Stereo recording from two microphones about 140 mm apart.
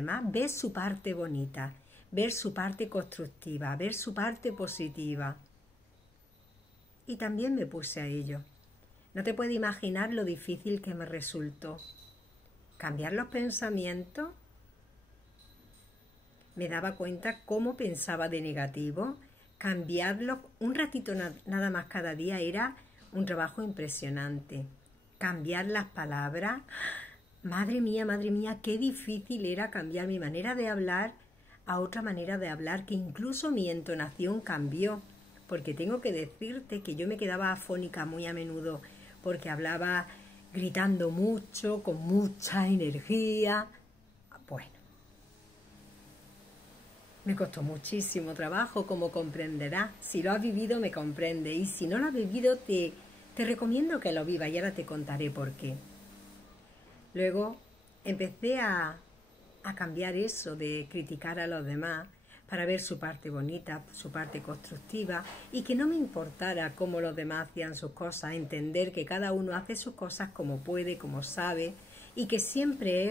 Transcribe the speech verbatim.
Además, ver su parte bonita, ver su parte constructiva, ver su parte positiva. Y también me puse a ello. No te puedes imaginar lo difícil que me resultó. Cambiar los pensamientos. Me daba cuenta cómo pensaba de negativo. Cambiarlos un ratito na- nada más cada día era un trabajo impresionante. Cambiar las palabras. Madre mía, madre mía, qué difícil era cambiar mi manera de hablar a otra manera de hablar, que incluso mi entonación cambió. Porque tengo que decirte que yo me quedaba afónica muy a menudo porque hablaba gritando mucho, con mucha energía. Bueno, me costó muchísimo trabajo, como comprenderás. Si lo has vivido, me comprende. Y si no lo has vivido, te, te recomiendo que lo vivas y ahora te contaré por qué. Luego empecé a, a cambiar eso de criticar a los demás para ver su parte bonita, su parte constructiva, y que no me importara cómo los demás hacían sus cosas, entender que cada uno hace sus cosas como puede, como sabe, y que siempre es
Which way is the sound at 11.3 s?
5° left (ahead or behind).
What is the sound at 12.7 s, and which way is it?
A woman's voice, 15° left (ahead or behind).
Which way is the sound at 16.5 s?
15° left (ahead or behind).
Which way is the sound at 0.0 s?
15° left (ahead or behind).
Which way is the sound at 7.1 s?
15° left (ahead or behind).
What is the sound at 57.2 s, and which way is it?
Speech, 15° left (ahead or behind).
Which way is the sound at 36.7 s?
15° left (ahead or behind).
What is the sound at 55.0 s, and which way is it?
Speech, 15° left (ahead or behind).